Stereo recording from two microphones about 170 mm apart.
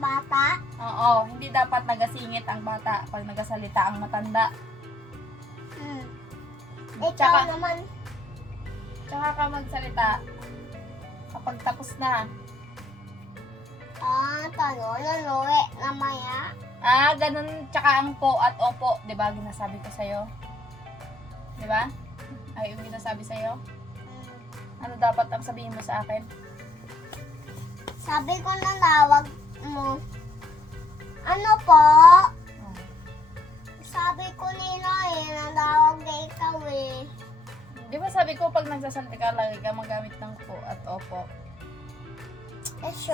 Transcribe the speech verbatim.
Bata? Oo, hindi dapat nagasingit ang bata pag nagasalita ang matanda. Hmm. Ikaw tsaka, naman. Tsaka ka magsalita kapag tapos na. Ah, talo, luluwi na maya. Ah, ganun, tsaka ang po at opo. Diba, ginasabi ko sa'yo? Diba? Ay, yung ginasabi sa'yo? Hmm. Ano dapat ang sabihin mo sa akin? Sabi ko na tawag mo. Ano po? Hmm. Sabi ko nila eh, natawag na ikaw eh. Di ba sabi ko pag nagsasalita ka, lagi ka magamit ng po at opo? Eh, sure.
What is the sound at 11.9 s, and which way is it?
Speech, 10° right (ahead or behind).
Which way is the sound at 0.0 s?
15° left (ahead or behind).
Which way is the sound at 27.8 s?
15° left (ahead or behind).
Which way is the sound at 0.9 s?
5° right (ahead or behind).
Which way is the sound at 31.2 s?
20° left (ahead or behind).